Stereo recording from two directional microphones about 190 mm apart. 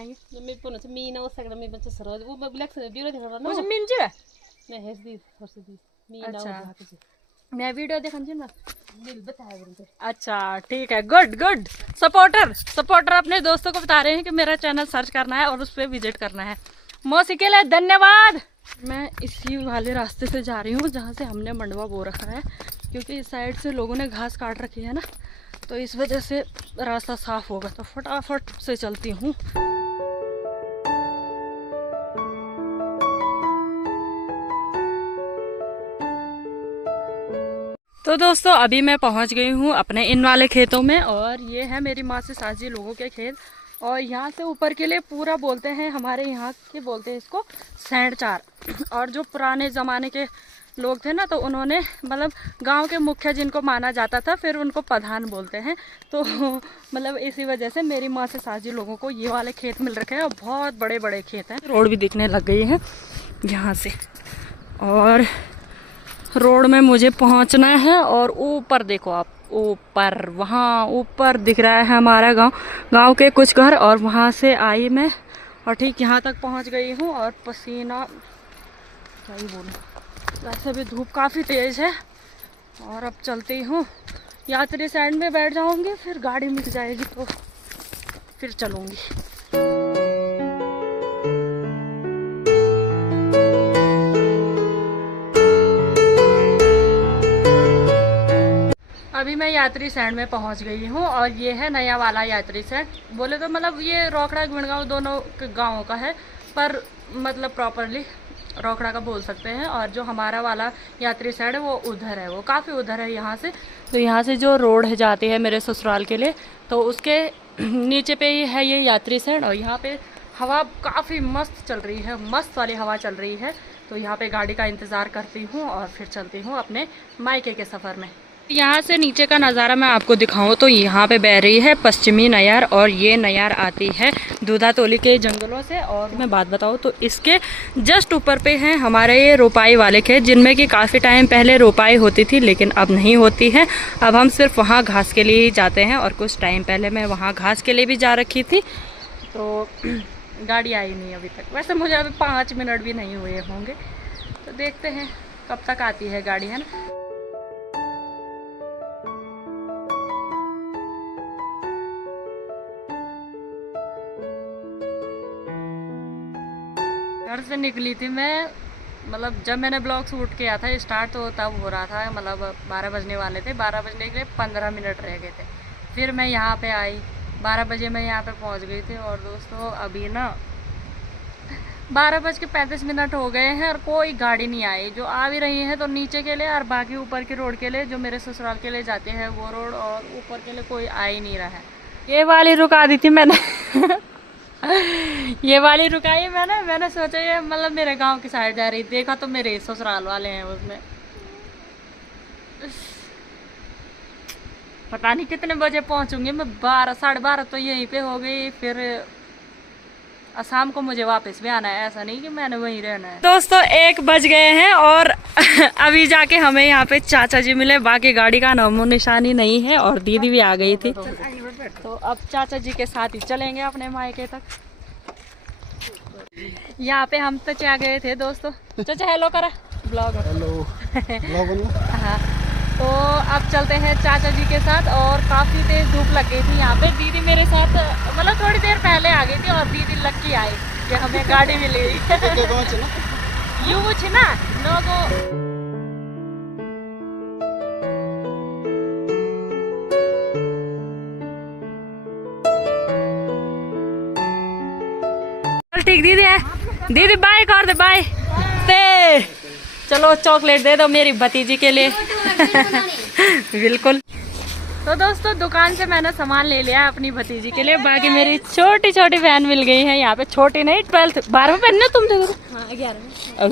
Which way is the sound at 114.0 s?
Centre (ahead or behind).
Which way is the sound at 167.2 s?
15° right (ahead or behind).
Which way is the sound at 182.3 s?
15° right (ahead or behind).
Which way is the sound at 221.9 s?
10° right (ahead or behind).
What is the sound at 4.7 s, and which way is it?
Speech, 30° right (ahead or behind).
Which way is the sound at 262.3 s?
10° right (ahead or behind).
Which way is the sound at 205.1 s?
5° right (ahead or behind).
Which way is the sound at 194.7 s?
15° right (ahead or behind).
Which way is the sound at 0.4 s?
30° right (ahead or behind).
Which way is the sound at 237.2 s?
30° right (ahead or behind).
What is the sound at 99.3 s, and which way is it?
Speech, 15° right (ahead or behind).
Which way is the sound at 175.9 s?
15° right (ahead or behind).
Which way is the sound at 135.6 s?
10° right (ahead or behind).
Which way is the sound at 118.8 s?
25° right (ahead or behind).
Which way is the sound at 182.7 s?
5° right (ahead or behind).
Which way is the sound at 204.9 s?
5° right (ahead or behind).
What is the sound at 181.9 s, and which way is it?
Speech, 15° right (ahead or behind).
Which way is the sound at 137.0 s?
10° left (ahead or behind).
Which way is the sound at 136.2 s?
30° left (ahead or behind).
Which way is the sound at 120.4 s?
5° left (ahead or behind).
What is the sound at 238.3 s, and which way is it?
Speech, 5° right (ahead or behind).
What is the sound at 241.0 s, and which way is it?
Speech, 10° right (ahead or behind).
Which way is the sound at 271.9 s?
20° left (ahead or behind).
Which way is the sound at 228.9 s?
30° left (ahead or behind).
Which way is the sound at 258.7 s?
10° left (ahead or behind).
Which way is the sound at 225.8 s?
35° left (ahead or behind).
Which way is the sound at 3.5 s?
10° left (ahead or behind).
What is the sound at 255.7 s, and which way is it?
Speech, 10° right (ahead or behind).